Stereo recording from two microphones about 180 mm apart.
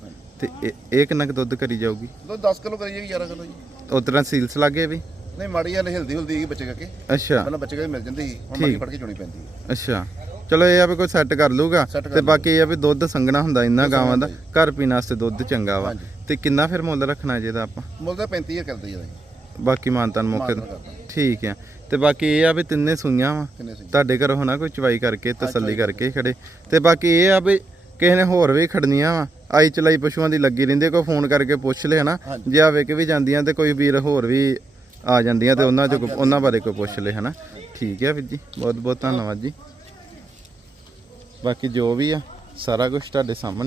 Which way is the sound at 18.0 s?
Centre (ahead or behind).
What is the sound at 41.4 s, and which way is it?
Speech, 25° right (ahead or behind).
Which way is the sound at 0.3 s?
15° right (ahead or behind).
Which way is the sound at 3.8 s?
15° right (ahead or behind).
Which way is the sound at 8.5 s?
15° right (ahead or behind).